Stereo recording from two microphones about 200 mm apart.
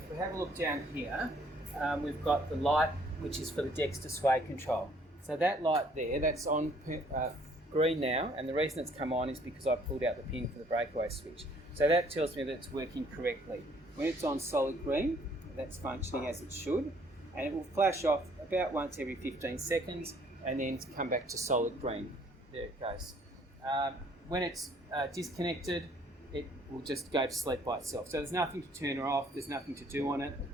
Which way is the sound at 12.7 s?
15° right (ahead or behind).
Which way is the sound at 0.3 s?
15° right (ahead or behind).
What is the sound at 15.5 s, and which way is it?
Speech, 10° right (ahead or behind).